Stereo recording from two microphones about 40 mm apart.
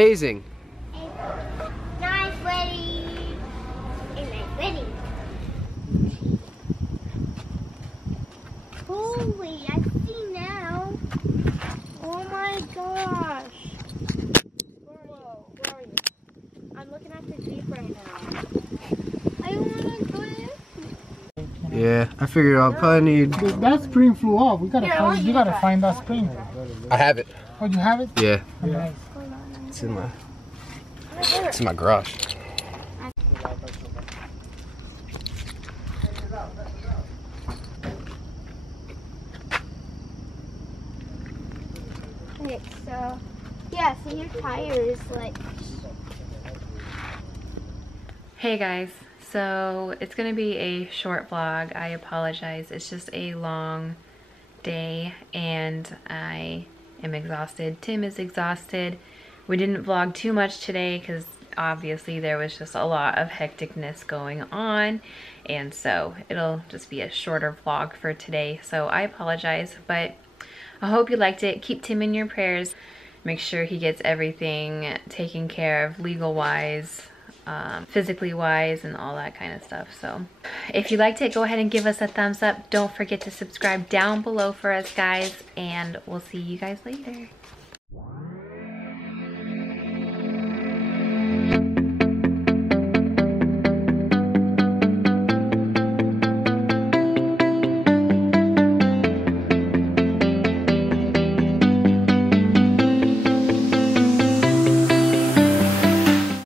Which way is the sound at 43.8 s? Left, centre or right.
Centre.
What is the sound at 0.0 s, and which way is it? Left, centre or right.
A man's voice, centre.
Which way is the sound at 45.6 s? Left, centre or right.
Centre.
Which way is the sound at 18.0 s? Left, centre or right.
Centre.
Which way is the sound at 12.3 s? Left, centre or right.
Right.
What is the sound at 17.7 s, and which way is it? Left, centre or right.
Speech, right.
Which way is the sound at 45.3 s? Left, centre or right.
Centre.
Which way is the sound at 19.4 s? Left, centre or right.
Right.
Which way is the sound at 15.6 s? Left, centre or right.
Left.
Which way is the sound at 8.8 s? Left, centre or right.
Right.